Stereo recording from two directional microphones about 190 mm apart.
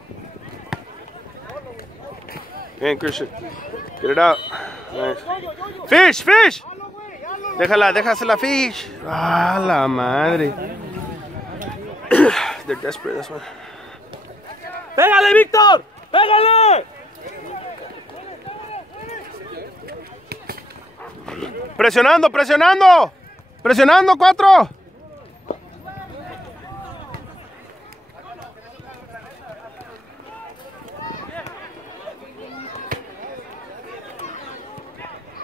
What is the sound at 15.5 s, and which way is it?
Speech, 20° left (ahead or behind).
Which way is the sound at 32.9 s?
45° right (ahead or behind).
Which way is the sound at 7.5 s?
Centre (ahead or behind).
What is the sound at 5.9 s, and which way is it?
Speech, centre (ahead or behind).